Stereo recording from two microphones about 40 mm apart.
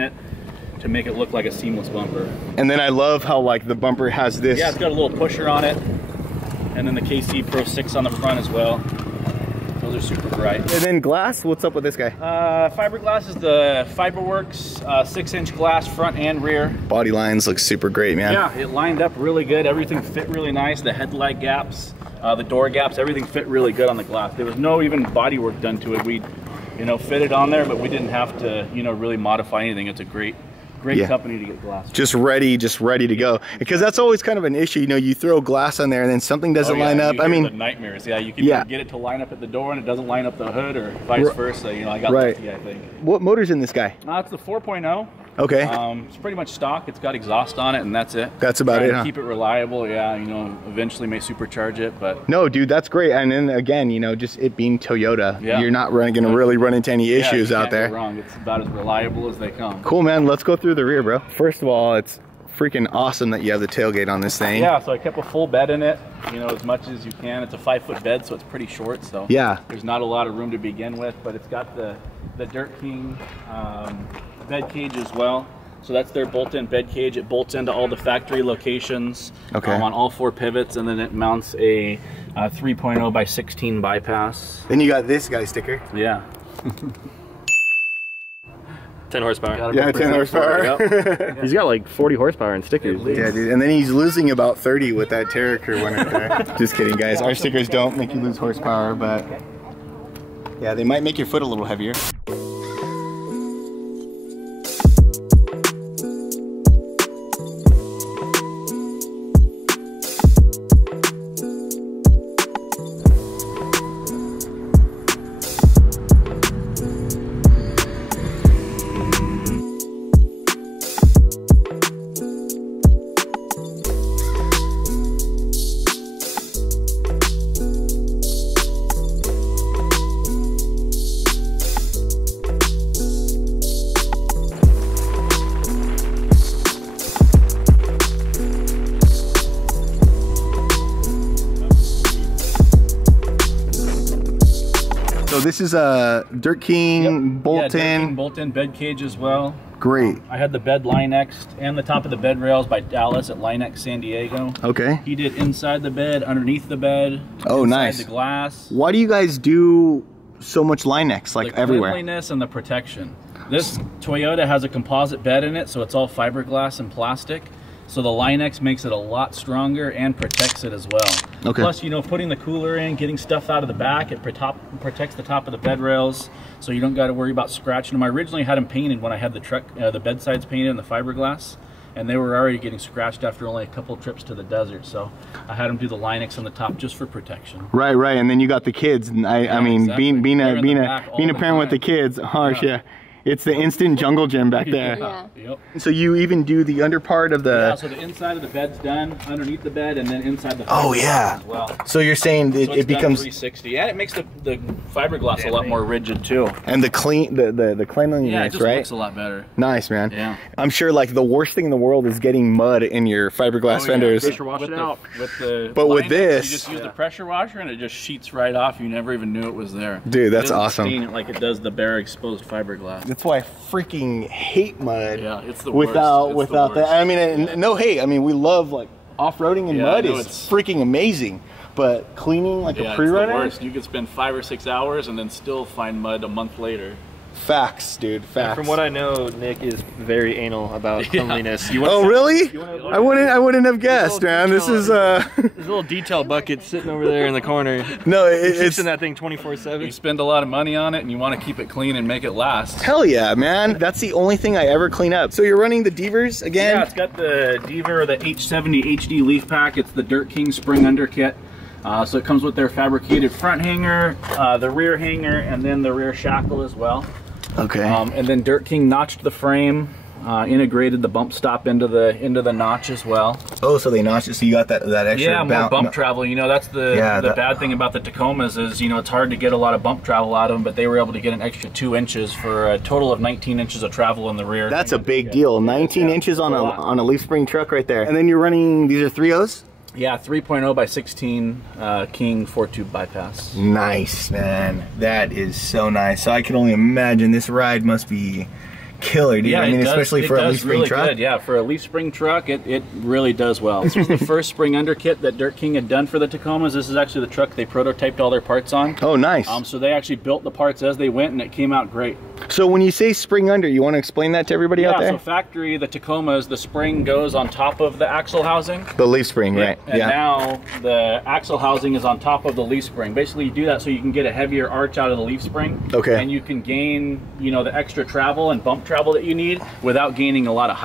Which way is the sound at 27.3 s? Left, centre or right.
Left.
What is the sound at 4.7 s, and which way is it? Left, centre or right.
Speech, left.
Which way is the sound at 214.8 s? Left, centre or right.
Centre.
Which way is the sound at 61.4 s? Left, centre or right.
Right.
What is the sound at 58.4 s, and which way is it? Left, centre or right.
Speech, left.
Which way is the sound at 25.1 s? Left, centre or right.
Left.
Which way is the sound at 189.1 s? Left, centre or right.
Centre.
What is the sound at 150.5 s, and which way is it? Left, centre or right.
Speech, right.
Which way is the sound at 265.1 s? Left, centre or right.
Centre.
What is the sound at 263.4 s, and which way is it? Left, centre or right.
Speech, left.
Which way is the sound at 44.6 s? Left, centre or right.
Centre.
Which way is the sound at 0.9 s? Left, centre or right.
Left.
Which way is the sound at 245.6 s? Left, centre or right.
Centre.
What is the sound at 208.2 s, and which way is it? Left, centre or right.
Speech, centre.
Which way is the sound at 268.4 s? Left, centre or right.
Right.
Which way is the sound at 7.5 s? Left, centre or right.
Centre.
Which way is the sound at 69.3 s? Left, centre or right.
Centre.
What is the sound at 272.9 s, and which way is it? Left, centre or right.
Speech, left.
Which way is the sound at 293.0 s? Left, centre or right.
Centre.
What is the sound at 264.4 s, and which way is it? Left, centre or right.
Speech, centre.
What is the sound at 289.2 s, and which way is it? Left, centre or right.
Speech, centre.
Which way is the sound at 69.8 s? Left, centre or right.
Centre.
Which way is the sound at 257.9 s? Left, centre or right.
Centre.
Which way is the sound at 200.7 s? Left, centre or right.
Centre.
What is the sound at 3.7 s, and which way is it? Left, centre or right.
Speech, centre.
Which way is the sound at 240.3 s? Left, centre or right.
Centre.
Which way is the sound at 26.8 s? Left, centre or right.
Centre.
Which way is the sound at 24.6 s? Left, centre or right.
Left.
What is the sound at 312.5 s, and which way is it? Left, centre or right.
Speech, centre.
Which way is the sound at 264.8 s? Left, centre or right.
Right.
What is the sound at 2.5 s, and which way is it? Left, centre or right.
Speech, centre.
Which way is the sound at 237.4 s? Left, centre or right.
Centre.